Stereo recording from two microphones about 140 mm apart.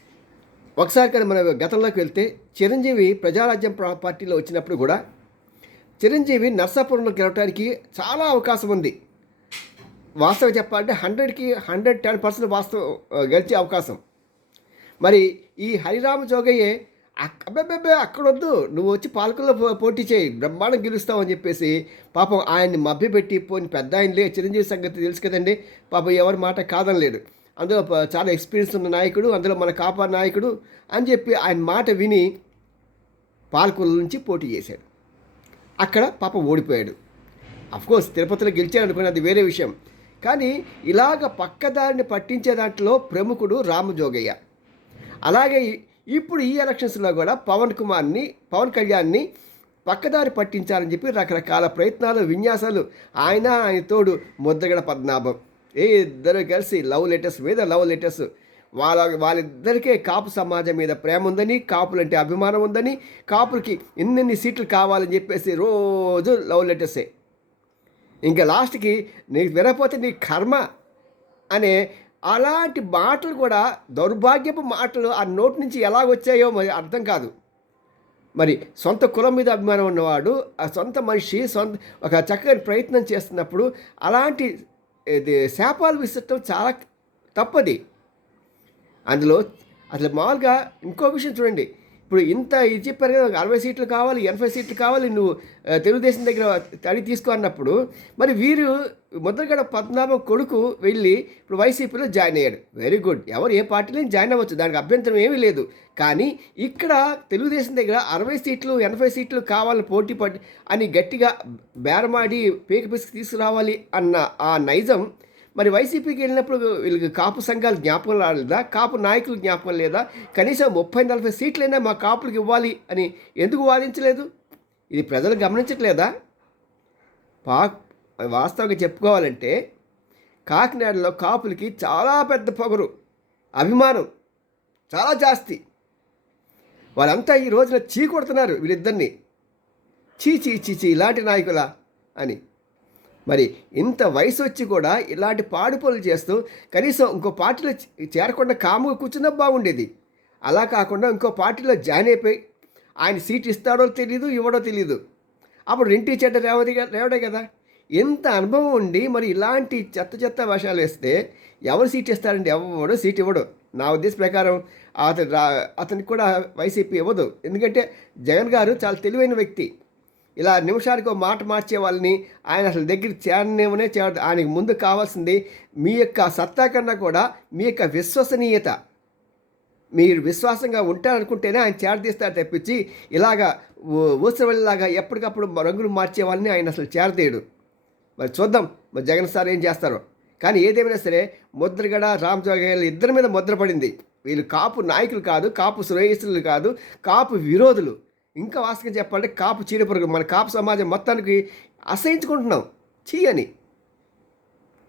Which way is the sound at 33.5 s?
30° left (ahead or behind).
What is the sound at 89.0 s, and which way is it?
Speech, 30° left (ahead or behind).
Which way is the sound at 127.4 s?
30° left (ahead or behind).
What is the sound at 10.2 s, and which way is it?
A man's voice, 30° left (ahead or behind).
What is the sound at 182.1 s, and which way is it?
Speech, 25° left (ahead or behind).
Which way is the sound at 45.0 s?
30° left (ahead or behind).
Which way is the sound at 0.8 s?
30° left (ahead or behind).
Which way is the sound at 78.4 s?
30° left (ahead or behind).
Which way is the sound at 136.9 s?
25° left (ahead or behind).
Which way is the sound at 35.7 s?
30° left (ahead or behind).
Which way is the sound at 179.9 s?
30° left (ahead or behind).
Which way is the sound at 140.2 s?
25° left (ahead or behind).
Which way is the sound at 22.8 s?
30° left (ahead or behind).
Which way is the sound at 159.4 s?
25° left (ahead or behind).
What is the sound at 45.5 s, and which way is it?
Speech, 30° left (ahead or behind).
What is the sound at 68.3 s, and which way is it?
Speech, 30° left (ahead or behind).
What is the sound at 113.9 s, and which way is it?
Speech, 30° left (ahead or behind).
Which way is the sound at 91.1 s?
30° left (ahead or behind).